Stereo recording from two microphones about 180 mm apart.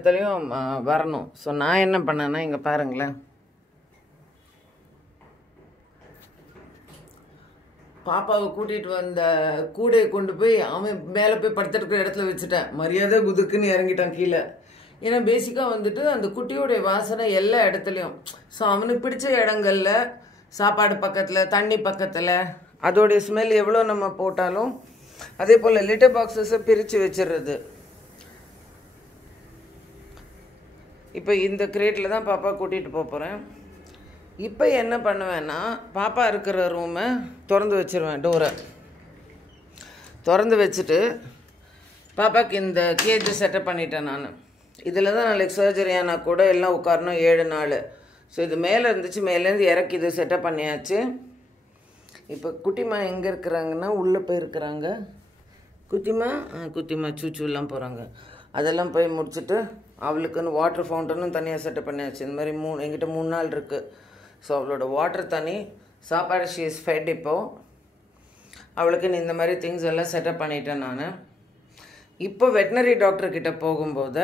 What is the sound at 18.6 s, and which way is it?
Speech, 25° left (ahead or behind).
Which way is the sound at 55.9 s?
10° right (ahead or behind).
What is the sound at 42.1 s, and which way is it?
Speech, 10° left (ahead or behind).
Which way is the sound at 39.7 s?
Centre (ahead or behind).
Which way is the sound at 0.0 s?
5° right (ahead or behind).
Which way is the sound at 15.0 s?
30° left (ahead or behind).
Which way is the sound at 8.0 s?
30° left (ahead or behind).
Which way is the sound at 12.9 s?
40° left (ahead or behind).